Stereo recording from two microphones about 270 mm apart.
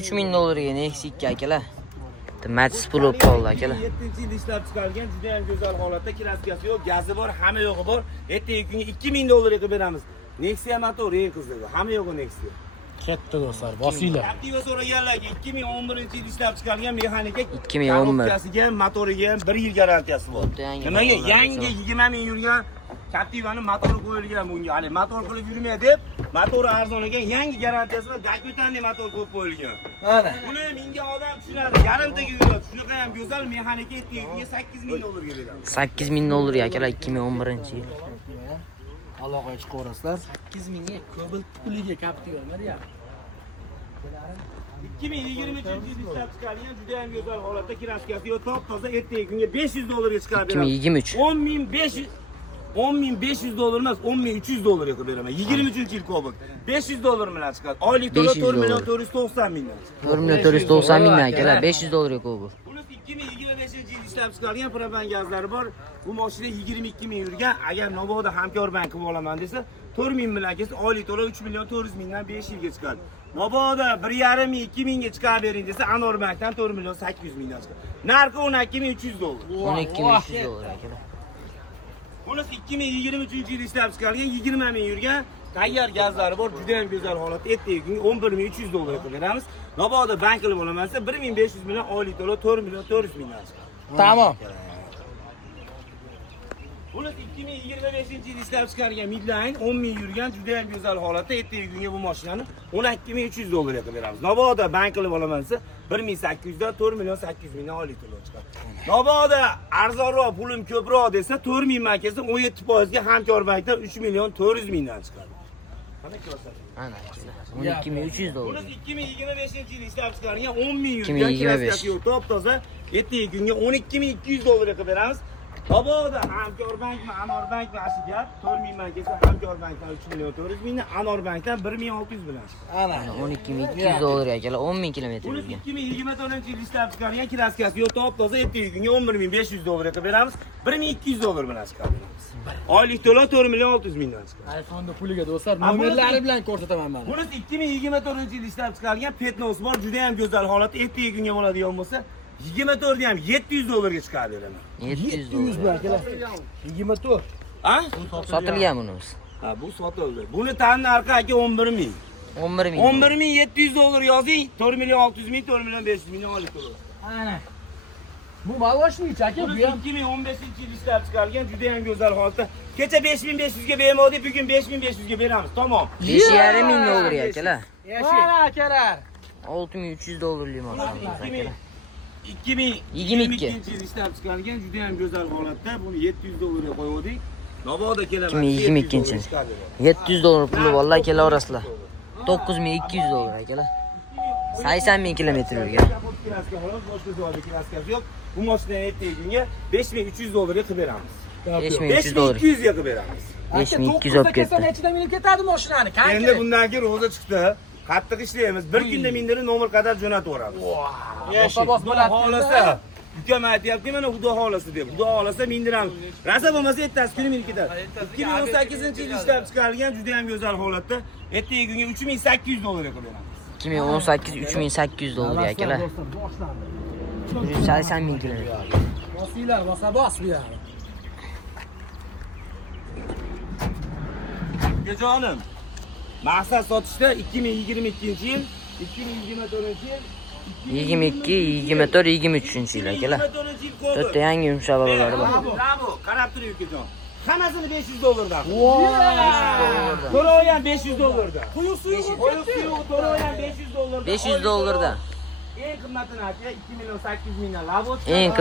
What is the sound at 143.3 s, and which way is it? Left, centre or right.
A man's voice, left.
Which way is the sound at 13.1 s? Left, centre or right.
Left.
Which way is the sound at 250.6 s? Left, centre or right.
Left.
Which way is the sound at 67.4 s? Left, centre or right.
Left.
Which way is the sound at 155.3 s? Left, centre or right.
Right.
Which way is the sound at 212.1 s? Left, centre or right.
Right.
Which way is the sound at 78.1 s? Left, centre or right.
Centre.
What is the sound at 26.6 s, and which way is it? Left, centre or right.
Speech, left.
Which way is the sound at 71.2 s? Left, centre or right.
Left.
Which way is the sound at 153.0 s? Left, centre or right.
Left.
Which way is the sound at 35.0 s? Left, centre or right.
Left.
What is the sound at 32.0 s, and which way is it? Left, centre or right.
Speech, left.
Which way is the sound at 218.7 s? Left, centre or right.
Right.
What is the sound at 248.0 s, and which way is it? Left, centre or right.
A man's voice, left.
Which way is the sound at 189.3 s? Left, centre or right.
Left.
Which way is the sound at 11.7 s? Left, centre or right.
Left.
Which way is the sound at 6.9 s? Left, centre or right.
Left.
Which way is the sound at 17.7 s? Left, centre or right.
Centre.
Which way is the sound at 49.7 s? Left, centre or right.
Centre.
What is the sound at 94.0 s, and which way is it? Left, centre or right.
Speech, left.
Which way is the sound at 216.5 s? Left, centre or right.
Right.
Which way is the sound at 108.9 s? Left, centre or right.
Centre.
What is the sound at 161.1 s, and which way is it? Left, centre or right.
Speech, centre.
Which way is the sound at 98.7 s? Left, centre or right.
Centre.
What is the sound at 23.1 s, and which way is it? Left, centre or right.
Speech, centre.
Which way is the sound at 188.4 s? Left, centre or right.
Centre.